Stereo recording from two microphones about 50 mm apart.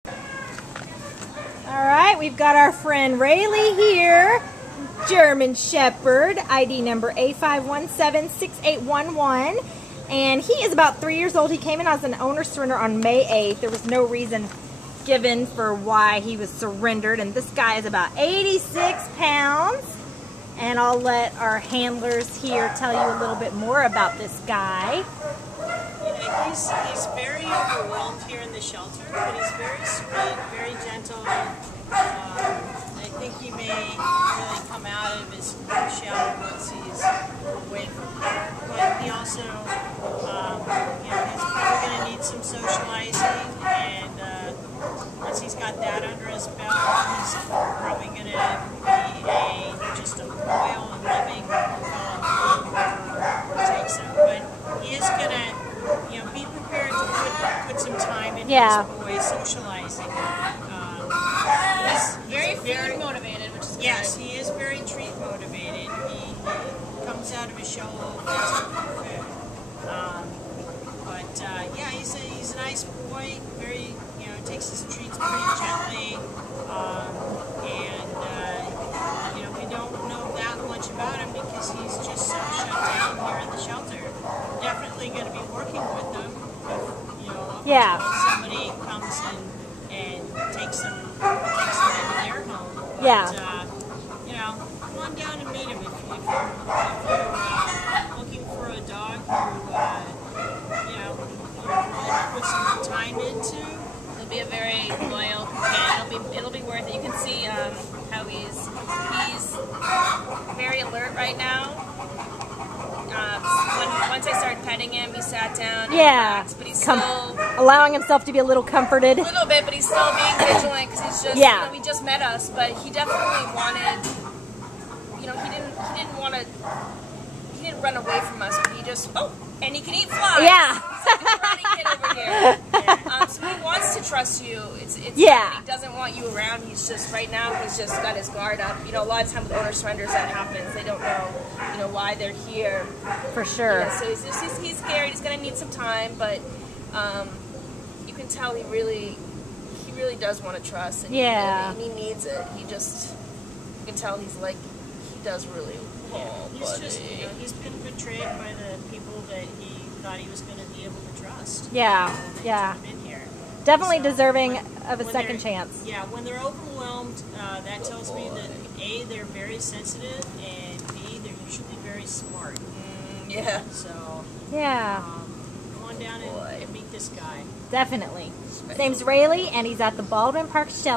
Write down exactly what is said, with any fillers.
All right, we've got our friend Rayleigh here, German Shepherd, I D number A five one seven six eight one one. And he is about three years old. He came in as an owner surrender on May eighth. There was no reason given for why he was surrendered. And this guy is about eighty-six pounds. And I'll let our handlers here tell you a little bit more about this guy. Yeah, he's, he's very overwhelmed here in the shelter, but he's very sweet, very gentle. Um, I think he may really come out of his shell once he's away from here. But he also, um, you know, he's probably going to need some socializing, and uh, once he's got that under his belt, he's probably going to be a just a loyal and loving fellow who takes him. But he is going to, you know, be prepared to put, put some time into yeah. his boys socializing. Um, he's very food motivated, which is good. Yes, he is very treat motivated. He, he comes out of his shell a little faster for food. Um, but uh, yeah, he's a, he's a nice boy. Very, you know, takes his treats pretty gently. Um, and uh, you know, we don't know that much about him because he's just so shut down here in the shelter. Definitely going to be working with them. If, you know, yeah. somebody comes in and takes them, takes them into their home. But, yeah. Uh, you know, come on down and meet him if, if you're, if you're uh, looking for a dog who, uh, you know, you really put some time into. He'll be a very loyal companion. It'll be, it'll be worth it. You can see um, how he's he's very alert right now. Um, when, once I started petting him, he sat down. Yeah, relaxed, but he's Com still allowing himself to be a little comforted. A little bit, but he's still being vigilant because he's just. Yeah. You know, he just met us, but he definitely wanted. You know, he didn't. He didn't want to. He didn't run away from us, but he just. Oh, and he can eat flies. Yeah. So he's a karate kid over here. Yeah. Um, so he wants to trust you. It's. It's yeah. He doesn't want you around. He's just right now. He's just got his guard up. You know, a lot of times with owner surrenders that happens. They don't know. You know why they're here. For sure. Yeah, so he's, just, he's he's scared. He's gonna need some time, but um, you can tell he really he really does want to trust. And yeah. He, and he needs it. He just you can tell he's like he does really. Yeah. Oh, he's buddy. just you know he's been betrayed by the people that he thought he was gonna be able to trust. Yeah. Uh, yeah. Been here. Definitely so deserving when, of a second chance. Yeah. When they're overwhelmed, uh, that tells me that A, they're very sensitive, and B, they're usually very smart. Mm, yeah. So, yeah. Um, come on down and, and meet this guy. Definitely. His name's Rayleigh, and he's at the Baldwin Park Shelter.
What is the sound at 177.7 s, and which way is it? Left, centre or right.
A woman's voice, right.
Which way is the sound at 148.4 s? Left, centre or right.
Right.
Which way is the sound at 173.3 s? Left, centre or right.
Right.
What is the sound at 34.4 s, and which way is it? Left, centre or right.
Speech, centre.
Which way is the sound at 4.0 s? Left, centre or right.
Right.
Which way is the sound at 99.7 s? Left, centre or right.
Centre.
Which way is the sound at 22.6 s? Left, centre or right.
Right.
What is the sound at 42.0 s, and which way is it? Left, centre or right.
Speech, centre.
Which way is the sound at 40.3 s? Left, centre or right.
Centre.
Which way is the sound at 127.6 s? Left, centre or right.
Right.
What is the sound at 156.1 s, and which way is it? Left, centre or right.
Speech, centre.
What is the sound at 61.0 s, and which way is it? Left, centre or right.
Chicken, left.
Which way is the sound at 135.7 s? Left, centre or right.
Right.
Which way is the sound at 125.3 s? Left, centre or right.
Centre.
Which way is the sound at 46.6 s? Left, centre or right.
Left.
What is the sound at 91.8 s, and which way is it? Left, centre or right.
Chatter, left.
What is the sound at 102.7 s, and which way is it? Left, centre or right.
Vehicle, centre.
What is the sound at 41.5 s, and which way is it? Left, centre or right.
Music, left.